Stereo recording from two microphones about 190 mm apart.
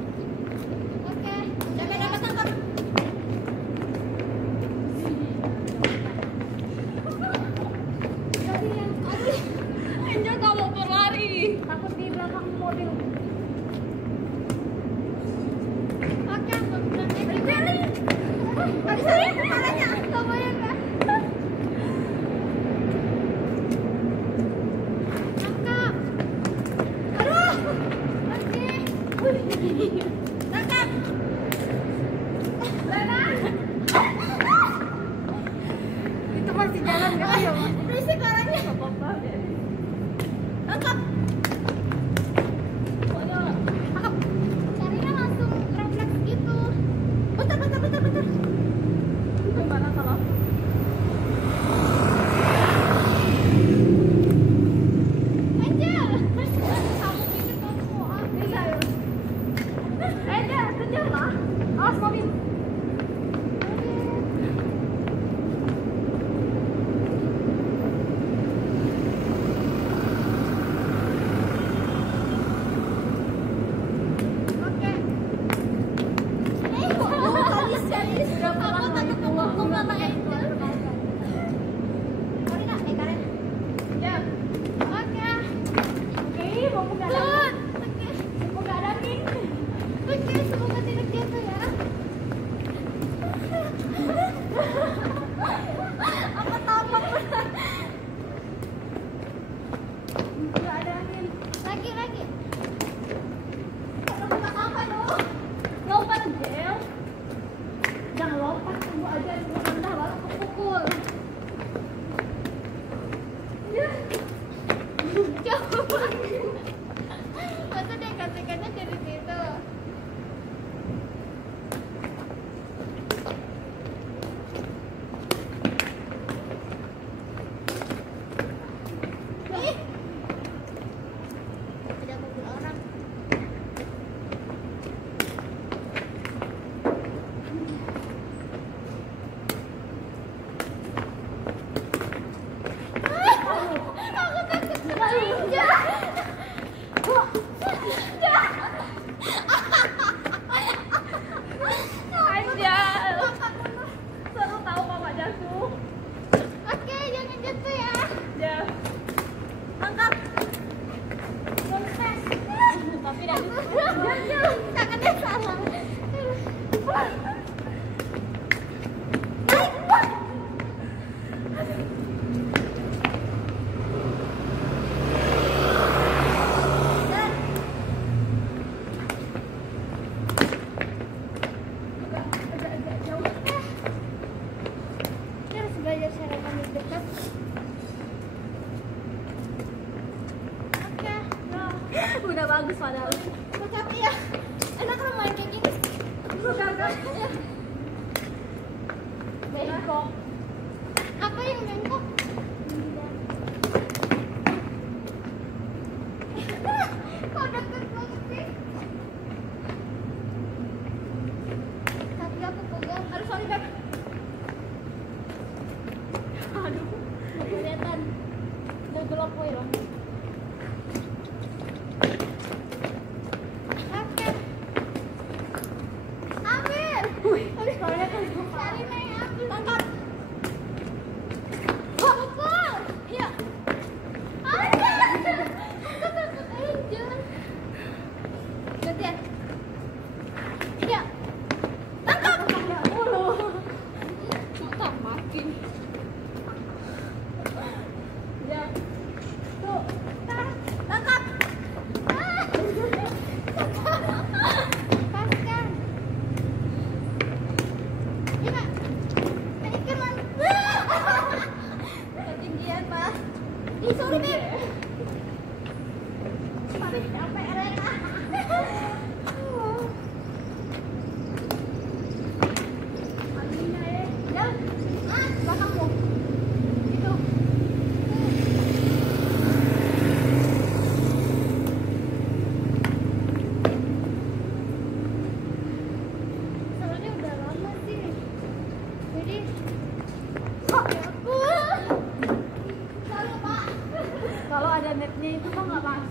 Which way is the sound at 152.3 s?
Centre (ahead or behind).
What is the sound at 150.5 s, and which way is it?
Snicker, 20° right (ahead or behind).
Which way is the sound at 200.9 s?
Centre (ahead or behind).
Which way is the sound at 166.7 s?
5° right (ahead or behind).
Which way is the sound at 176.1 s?
Centre (ahead or behind).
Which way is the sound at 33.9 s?
20° right (ahead or behind).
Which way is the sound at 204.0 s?
25° right (ahead or behind).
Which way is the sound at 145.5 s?
5° right (ahead or behind).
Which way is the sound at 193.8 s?
20° right (ahead or behind).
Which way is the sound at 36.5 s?
10° left (ahead or behind).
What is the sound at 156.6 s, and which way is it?
Children playing, 5° left (ahead or behind).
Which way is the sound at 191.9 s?
15° left (ahead or behind).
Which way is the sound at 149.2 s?
20° right (ahead or behind).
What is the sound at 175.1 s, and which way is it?
Vehicle, 35° right (ahead or behind).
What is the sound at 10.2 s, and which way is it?
Chatter, 35° right (ahead or behind).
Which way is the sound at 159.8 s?
10° right (ahead or behind).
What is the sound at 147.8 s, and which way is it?
Children playing, 20° right (ahead or behind).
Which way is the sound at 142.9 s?
5° right (ahead or behind).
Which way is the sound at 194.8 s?
20° right (ahead or behind).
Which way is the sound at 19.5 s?
10° right (ahead or behind).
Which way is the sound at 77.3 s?
15° right (ahead or behind).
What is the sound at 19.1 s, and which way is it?
Chatter, centre (ahead or behind).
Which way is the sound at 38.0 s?
15° right (ahead or behind).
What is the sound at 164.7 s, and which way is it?
Speech, 5° left (ahead or behind).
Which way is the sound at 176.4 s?
20° left (ahead or behind).